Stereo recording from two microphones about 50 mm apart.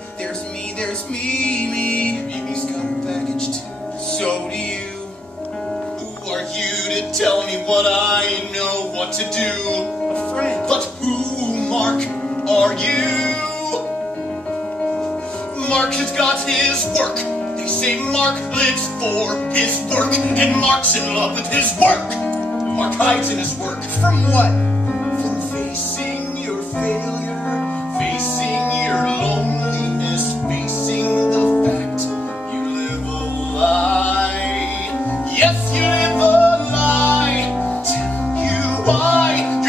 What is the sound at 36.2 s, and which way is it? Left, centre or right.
Music, left.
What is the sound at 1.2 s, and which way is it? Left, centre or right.
Speech, left.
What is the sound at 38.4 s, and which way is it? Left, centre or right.
Music, left.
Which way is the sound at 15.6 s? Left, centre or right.
Centre.